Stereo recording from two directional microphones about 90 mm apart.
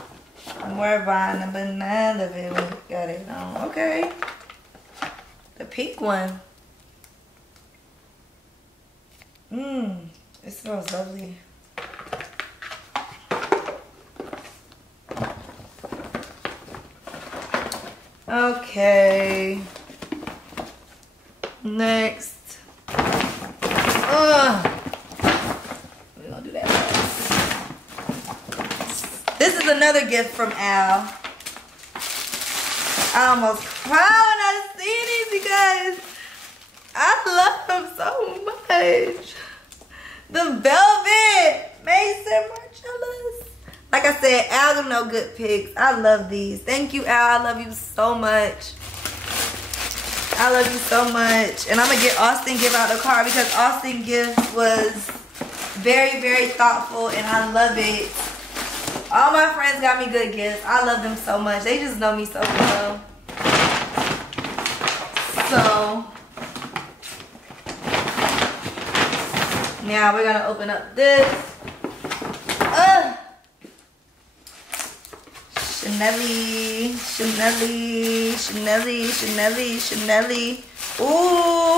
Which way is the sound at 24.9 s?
10° left (ahead or behind).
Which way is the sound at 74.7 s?
Centre (ahead or behind).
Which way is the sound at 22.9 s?
10° left (ahead or behind).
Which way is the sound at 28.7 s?
Centre (ahead or behind).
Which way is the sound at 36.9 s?
Centre (ahead or behind).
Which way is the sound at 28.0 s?
10° left (ahead or behind).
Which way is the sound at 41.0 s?
Centre (ahead or behind).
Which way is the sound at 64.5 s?
20° right (ahead or behind).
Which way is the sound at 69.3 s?
10° right (ahead or behind).